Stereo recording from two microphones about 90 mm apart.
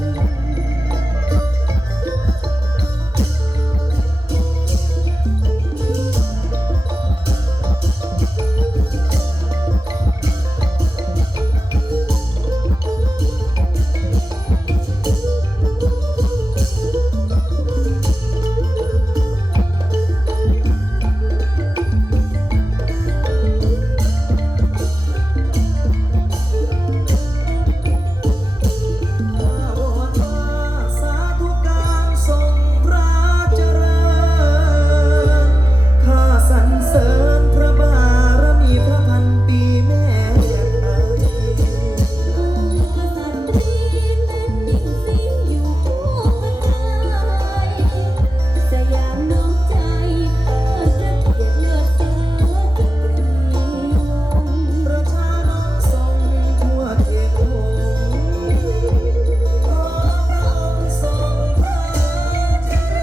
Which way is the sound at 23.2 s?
40° right (ahead or behind).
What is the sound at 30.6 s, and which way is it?
Music, 40° right (ahead or behind).